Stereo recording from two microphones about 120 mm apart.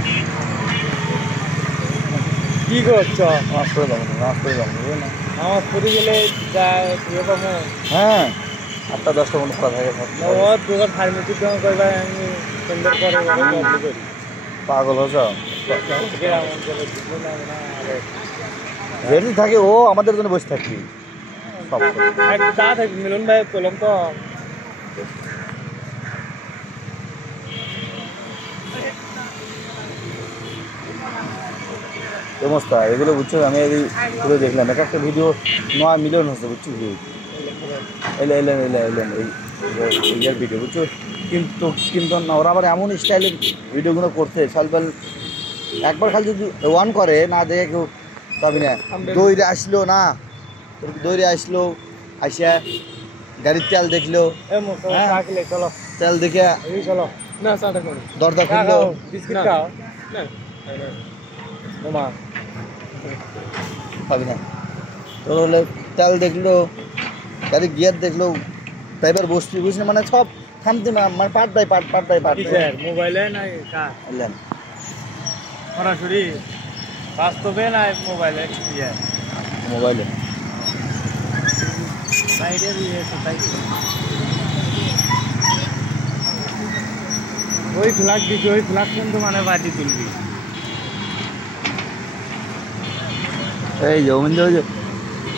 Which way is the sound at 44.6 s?
45° left (ahead or behind).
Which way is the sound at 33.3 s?
65° left (ahead or behind).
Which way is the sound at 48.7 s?
55° left (ahead or behind).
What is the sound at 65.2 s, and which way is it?
Speech, 45° left (ahead or behind).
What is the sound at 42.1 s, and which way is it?
Speech, 60° left (ahead or behind).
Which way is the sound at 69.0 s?
60° left (ahead or behind).